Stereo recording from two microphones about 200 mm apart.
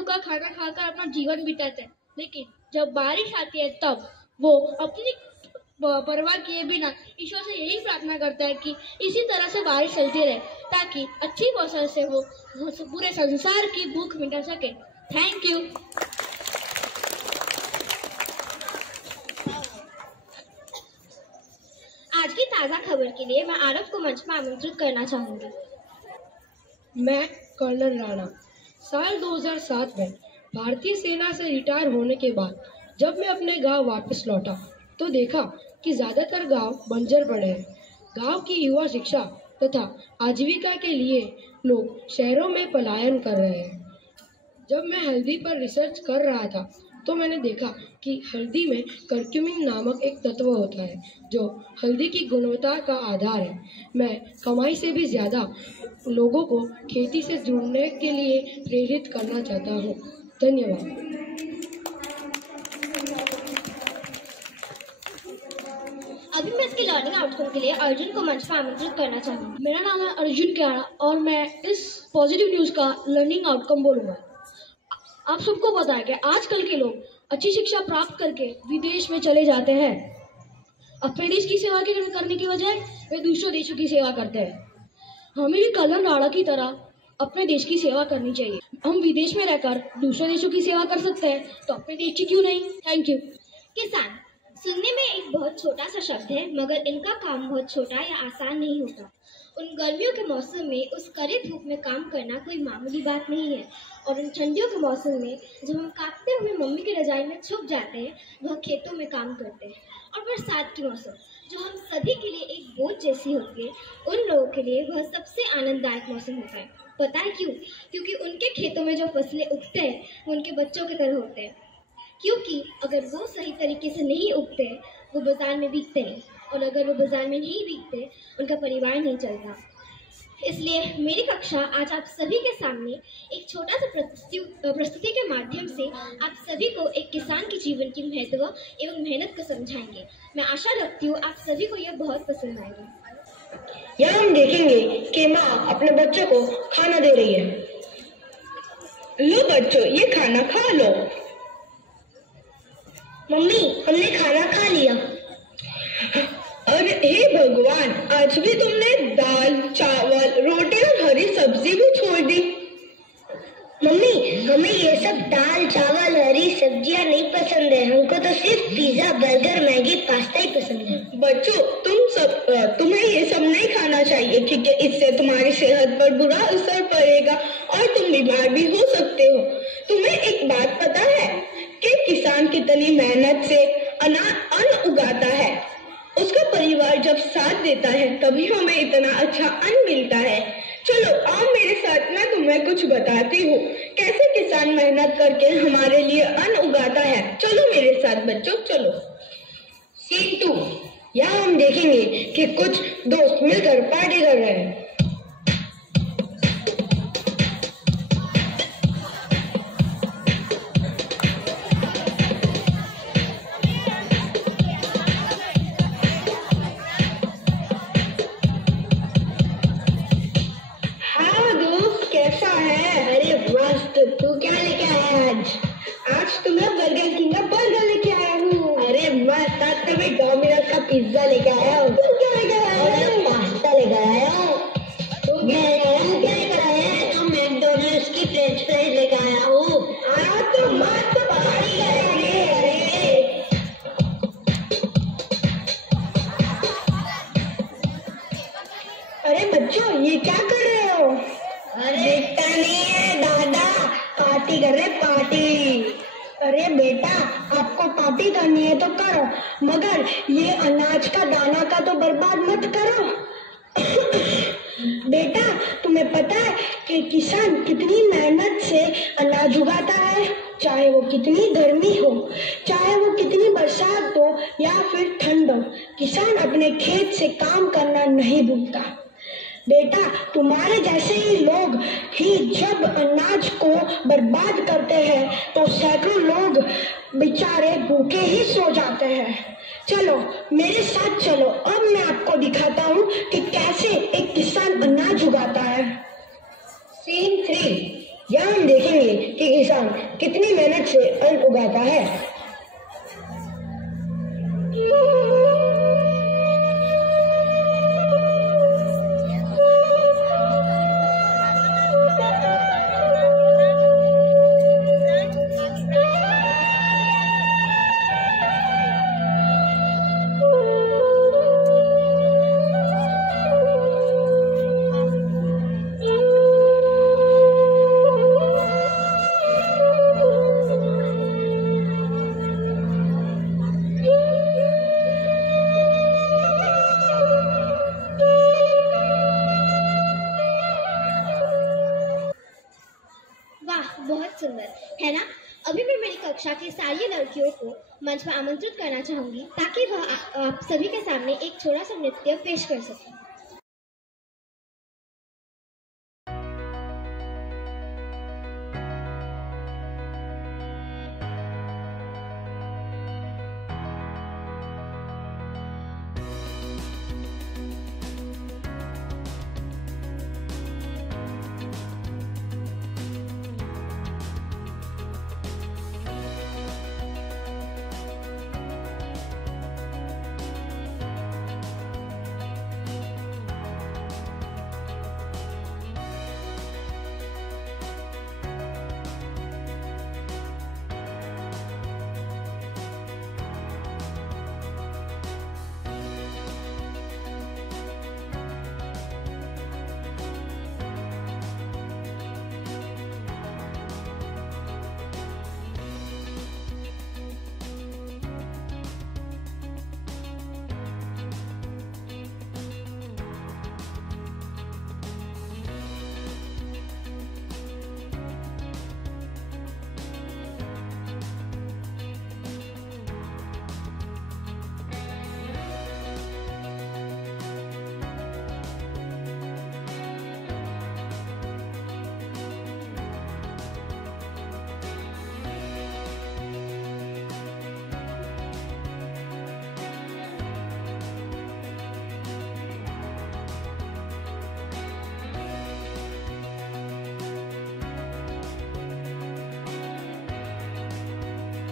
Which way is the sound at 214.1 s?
35° right (ahead or behind).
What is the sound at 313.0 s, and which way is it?
Music, 35° right (ahead or behind).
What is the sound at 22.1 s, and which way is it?
A woman's voice, 25° right (ahead or behind).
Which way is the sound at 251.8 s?
35° right (ahead or behind).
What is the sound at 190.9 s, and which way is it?
A woman's voice, 35° right (ahead or behind).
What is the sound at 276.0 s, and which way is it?
A child's voice, 35° right (ahead or behind).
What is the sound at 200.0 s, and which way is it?
A woman's voice, 35° right (ahead or behind).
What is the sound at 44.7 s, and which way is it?
A woman's voice, 25° right (ahead or behind).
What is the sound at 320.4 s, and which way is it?
Music, 35° right (ahead or behind).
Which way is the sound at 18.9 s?
40° left (ahead or behind).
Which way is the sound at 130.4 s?
25° right (ahead or behind).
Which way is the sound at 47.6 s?
25° right (ahead or behind).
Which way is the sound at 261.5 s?
35° right (ahead or behind).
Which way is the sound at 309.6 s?
35° right (ahead or behind).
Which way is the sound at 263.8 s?
35° right (ahead or behind).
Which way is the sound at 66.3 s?
25° right (ahead or behind).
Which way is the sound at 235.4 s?
40° right (ahead or behind).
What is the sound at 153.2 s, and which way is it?
A woman's voice, 40° right (ahead or behind).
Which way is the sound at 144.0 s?
35° right (ahead or behind).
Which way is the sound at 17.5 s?
45° left (ahead or behind).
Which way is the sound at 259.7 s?
35° right (ahead or behind).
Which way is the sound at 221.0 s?
40° right (ahead or behind).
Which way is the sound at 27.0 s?
25° right (ahead or behind).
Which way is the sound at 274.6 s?
40° right (ahead or behind).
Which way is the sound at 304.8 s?
40° right (ahead or behind).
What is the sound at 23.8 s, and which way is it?
A woman's voice, 25° right (ahead or behind).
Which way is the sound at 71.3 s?
25° right (ahead or behind).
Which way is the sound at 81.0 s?
25° right (ahead or behind).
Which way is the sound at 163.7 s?
40° right (ahead or behind).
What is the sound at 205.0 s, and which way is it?
Music, 40° right (ahead or behind).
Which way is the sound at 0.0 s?
25° right (ahead or behind).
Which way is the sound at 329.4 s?
35° right (ahead or behind).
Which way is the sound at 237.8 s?
35° right (ahead or behind).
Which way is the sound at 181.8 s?
35° right (ahead or behind).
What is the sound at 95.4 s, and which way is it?
A woman's voice, 25° right (ahead or behind).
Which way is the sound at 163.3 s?
40° right (ahead or behind).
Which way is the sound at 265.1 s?
35° right (ahead or behind).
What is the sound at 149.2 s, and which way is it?
A woman's voice, 35° right (ahead or behind).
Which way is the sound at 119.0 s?
25° right (ahead or behind).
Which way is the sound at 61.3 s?
40° left (ahead or behind).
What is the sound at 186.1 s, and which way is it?
A woman's voice, 35° right (ahead or behind).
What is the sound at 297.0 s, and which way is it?
A woman's voice, 40° right (ahead or behind).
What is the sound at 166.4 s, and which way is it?
A woman's voice, 40° right (ahead or behind).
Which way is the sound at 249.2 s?
40° right (ahead or behind).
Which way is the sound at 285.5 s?
40° right (ahead or behind).